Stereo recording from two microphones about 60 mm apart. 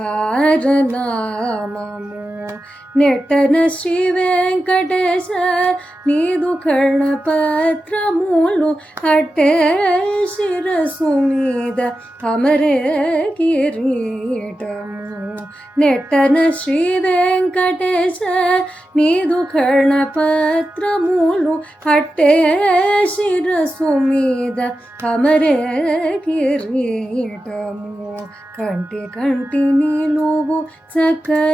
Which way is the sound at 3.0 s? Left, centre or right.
Centre.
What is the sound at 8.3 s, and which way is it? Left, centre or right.
Humming, centre.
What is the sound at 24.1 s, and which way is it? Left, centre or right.
Carnatic music, centre.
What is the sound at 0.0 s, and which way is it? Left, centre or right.
Music, centre.